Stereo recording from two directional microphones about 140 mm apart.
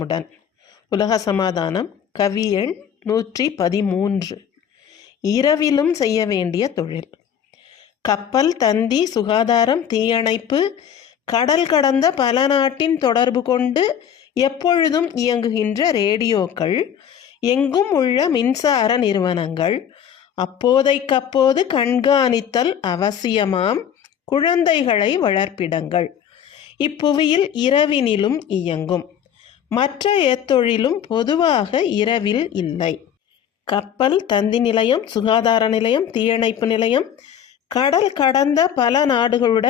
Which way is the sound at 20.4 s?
30° left (ahead or behind).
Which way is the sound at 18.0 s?
35° left (ahead or behind).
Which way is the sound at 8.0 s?
25° left (ahead or behind).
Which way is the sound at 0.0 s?
30° left (ahead or behind).